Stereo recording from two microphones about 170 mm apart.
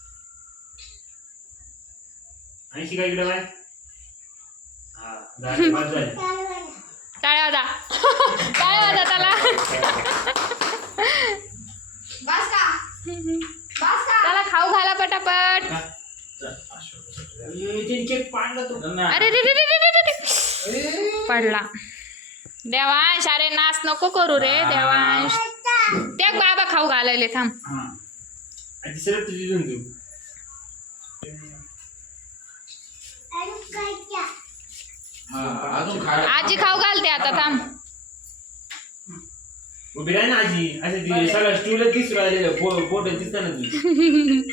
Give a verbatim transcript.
ऐंशी काय इकडे बाय हा झाले पाच झाले टाळ्या वाजा टाळ्या वाजा त्याला बस का बस का त्याला खाऊ घाला पटापट अरे रे रे रे पडला देवांश अरे नाच नको करू रे देवांश ते बाबा खाऊ घालायले थांब आजी खाऊ घालते आता थांब उभी राह ना आजी असे सगळं स्टूल दिसू राहिलेलं फोटो दिसताना तू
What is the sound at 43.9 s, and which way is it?
A child's voice, 40° right (ahead or behind).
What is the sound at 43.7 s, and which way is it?
A woman's voice, 20° right (ahead or behind).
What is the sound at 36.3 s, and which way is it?
A woman's voice, 25° right (ahead or behind).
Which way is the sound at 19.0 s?
25° right (ahead or behind).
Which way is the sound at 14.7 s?
20° right (ahead or behind).